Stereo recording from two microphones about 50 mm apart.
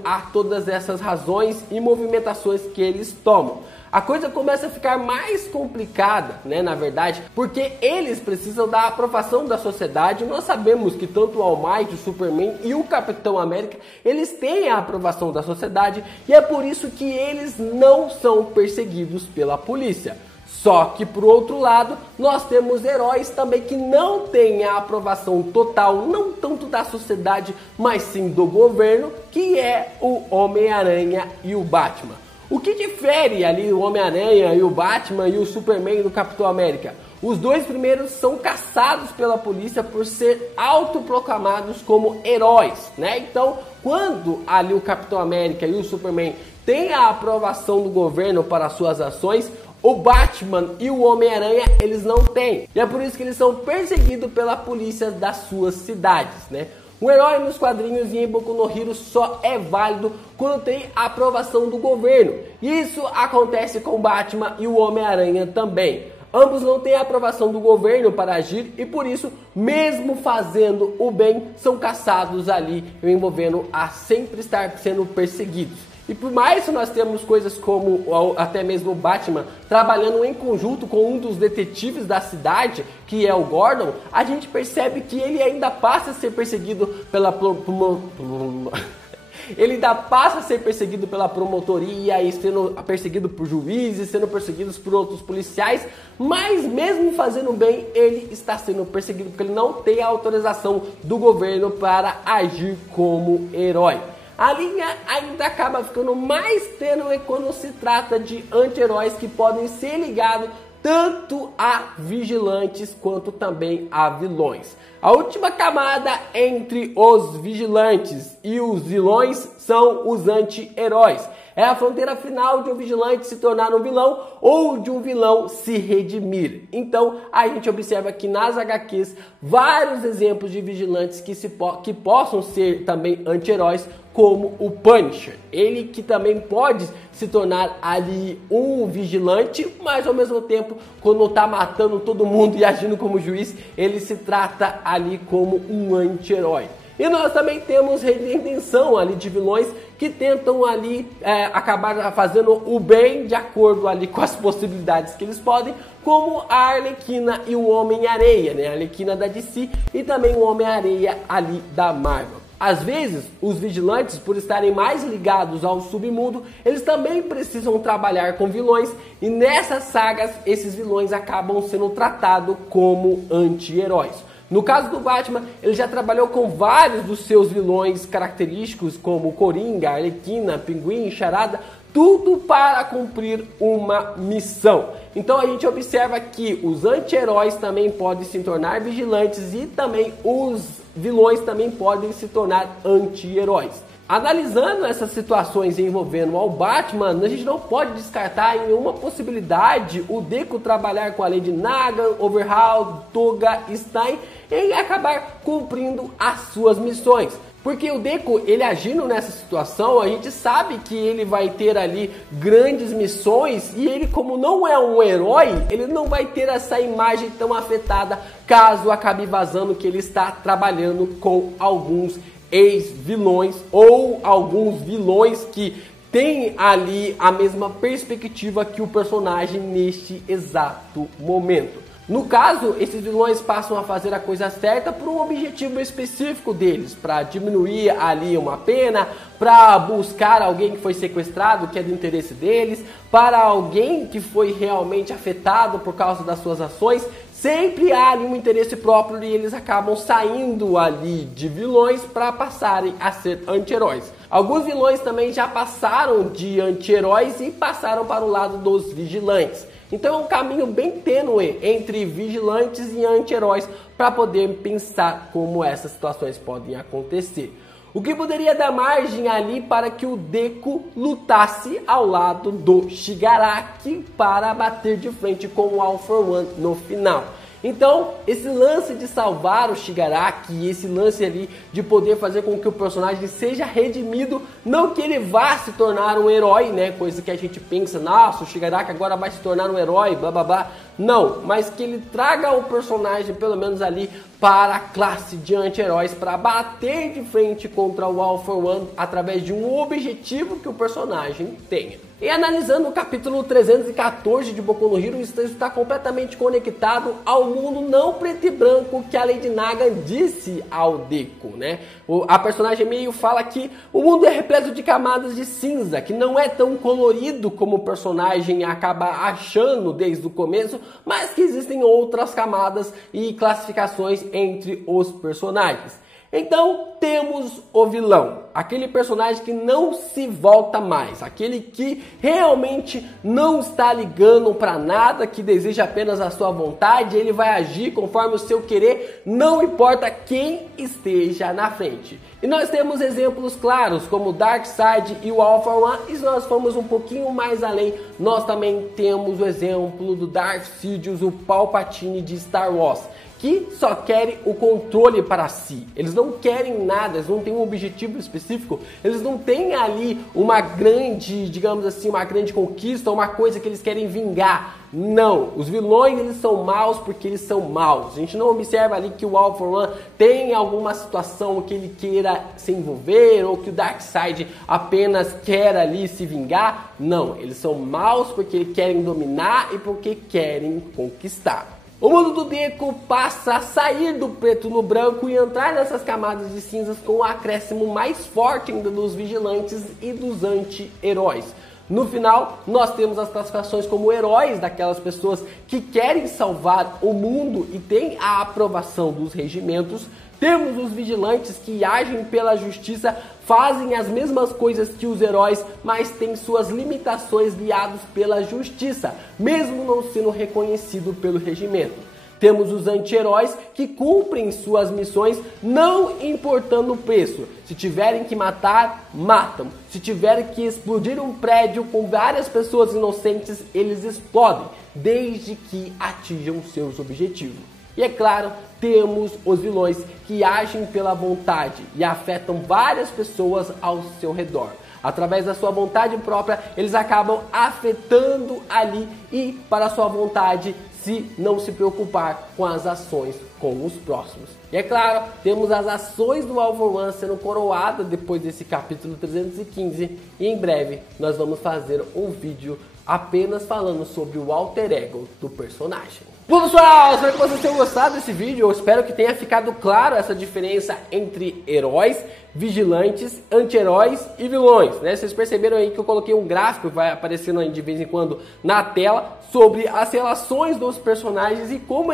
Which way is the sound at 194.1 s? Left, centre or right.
Centre.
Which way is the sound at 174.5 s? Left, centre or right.
Centre.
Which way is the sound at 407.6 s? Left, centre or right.
Centre.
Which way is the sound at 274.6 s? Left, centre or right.
Centre.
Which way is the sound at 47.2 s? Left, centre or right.
Centre.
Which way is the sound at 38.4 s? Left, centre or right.
Right.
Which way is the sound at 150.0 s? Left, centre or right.
Centre.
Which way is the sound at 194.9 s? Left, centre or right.
Right.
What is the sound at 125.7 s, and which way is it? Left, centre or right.
Speech, centre.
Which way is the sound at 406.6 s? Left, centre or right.
Centre.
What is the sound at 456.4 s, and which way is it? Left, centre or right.
A woman's voice, centre.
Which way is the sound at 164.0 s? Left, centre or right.
Right.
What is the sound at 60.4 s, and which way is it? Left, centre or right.
A man's voice, right.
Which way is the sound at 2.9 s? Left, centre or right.
Right.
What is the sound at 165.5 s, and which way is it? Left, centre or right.
A man's voice, centre.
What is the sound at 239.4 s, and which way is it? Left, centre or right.
A woman's voice, centre.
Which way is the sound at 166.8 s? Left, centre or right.
Centre.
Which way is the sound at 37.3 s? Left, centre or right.
Centre.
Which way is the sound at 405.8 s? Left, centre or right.
Centre.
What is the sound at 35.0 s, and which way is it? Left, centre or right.
Speech, centre.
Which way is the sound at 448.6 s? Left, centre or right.
Centre.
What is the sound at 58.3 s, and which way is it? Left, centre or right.
A woman's voice, centre.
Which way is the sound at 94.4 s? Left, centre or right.
Centre.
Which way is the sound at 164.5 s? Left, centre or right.
Centre.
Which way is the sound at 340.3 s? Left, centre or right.
Centre.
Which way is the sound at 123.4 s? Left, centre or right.
Centre.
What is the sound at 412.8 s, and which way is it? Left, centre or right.
A man's voice, centre.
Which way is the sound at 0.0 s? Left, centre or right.
Centre.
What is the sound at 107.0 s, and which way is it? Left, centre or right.
A man's voice, centre.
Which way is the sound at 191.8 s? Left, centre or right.
Centre.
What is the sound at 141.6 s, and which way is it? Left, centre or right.
Speech, centre.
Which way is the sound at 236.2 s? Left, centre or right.
Centre.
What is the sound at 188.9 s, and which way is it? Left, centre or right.
Speech, centre.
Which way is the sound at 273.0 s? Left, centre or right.
Right.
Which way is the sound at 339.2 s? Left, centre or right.
Centre.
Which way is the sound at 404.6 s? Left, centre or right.
Right.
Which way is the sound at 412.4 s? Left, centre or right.
Centre.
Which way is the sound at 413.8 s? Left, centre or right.
Centre.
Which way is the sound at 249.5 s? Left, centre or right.
Centre.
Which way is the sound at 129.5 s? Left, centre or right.
Centre.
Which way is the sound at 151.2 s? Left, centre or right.
Centre.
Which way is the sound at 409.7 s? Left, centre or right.
Centre.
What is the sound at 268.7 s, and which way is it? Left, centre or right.
A woman's voice, centre.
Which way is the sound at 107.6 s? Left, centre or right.
Right.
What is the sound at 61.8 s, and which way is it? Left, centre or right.
A man's voice, right.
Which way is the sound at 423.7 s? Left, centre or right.
Centre.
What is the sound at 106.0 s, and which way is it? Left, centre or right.
A woman's voice, centre.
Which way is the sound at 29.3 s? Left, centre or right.
Centre.